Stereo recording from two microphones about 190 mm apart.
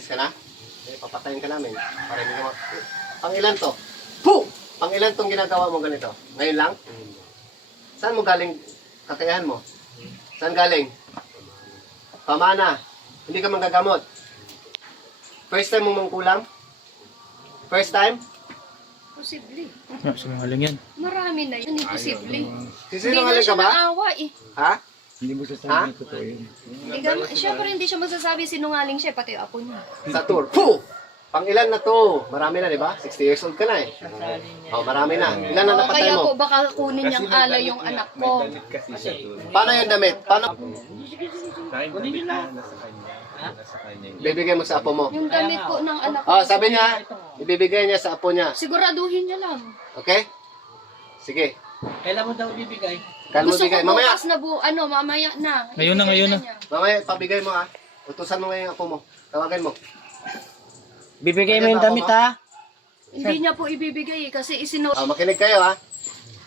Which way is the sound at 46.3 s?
10° left (ahead or behind).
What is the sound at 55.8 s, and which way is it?
Speech, 65° left (ahead or behind).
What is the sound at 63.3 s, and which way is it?
A woman's voice, 45° right (ahead or behind).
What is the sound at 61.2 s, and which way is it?
Speech, 15° left (ahead or behind).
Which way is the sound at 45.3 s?
30° right (ahead or behind).